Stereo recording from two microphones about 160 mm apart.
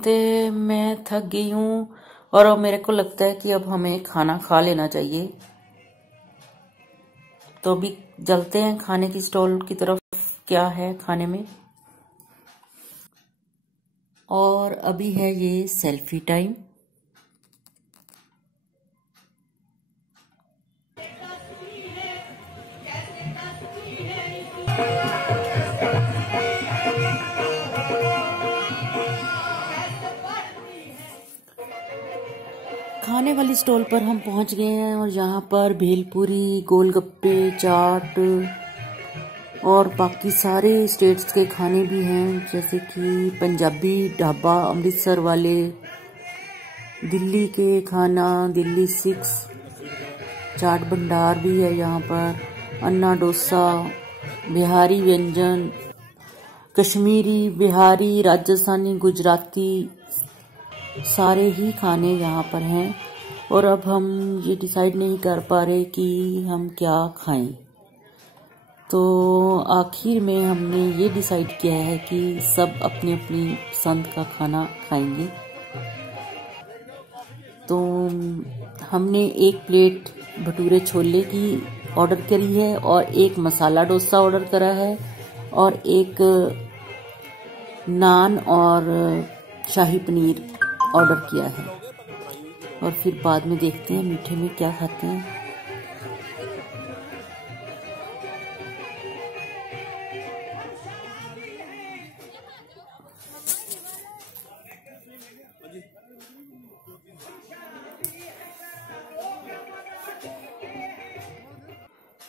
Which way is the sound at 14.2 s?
50° right (ahead or behind).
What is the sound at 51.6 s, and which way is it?
Music, 20° right (ahead or behind).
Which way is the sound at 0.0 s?
Centre (ahead or behind).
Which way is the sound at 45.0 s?
15° right (ahead or behind).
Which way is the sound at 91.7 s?
30° right (ahead or behind).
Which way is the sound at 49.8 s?
90° right.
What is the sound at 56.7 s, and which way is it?
Speech, 20° right (ahead or behind).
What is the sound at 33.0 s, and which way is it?
A woman's voice, 45° right (ahead or behind).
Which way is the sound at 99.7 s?
50° left (ahead or behind).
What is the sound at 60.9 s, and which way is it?
Speech, 30° right (ahead or behind).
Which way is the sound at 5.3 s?
55° left (ahead or behind).